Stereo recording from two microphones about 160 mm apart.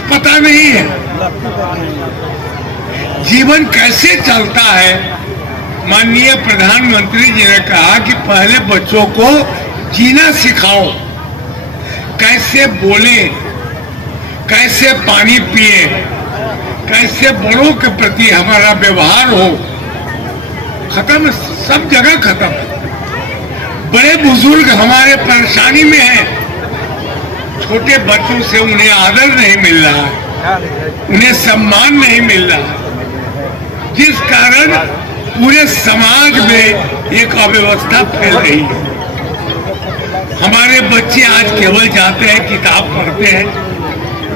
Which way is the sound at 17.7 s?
90° right.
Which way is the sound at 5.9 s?
85° right.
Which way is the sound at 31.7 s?
90° right.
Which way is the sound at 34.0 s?
90° right.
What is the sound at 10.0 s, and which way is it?
A man's voice, 90° right.